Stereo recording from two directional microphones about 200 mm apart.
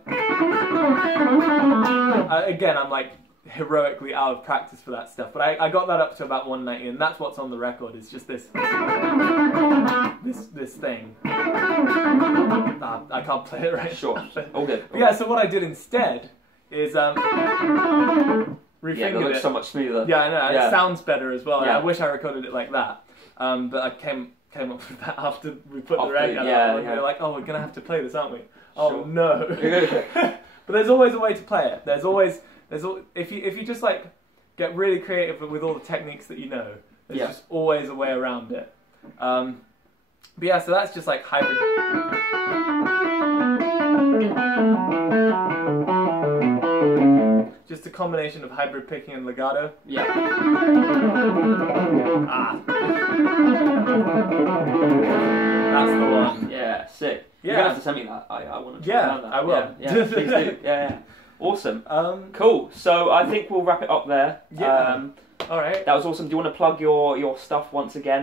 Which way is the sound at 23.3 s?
15° left (ahead or behind).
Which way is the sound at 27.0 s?
15° left (ahead or behind).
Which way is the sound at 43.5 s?
15° right (ahead or behind).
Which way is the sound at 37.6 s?
15° left (ahead or behind).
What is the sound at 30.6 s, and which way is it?
Speech, 15° left (ahead or behind).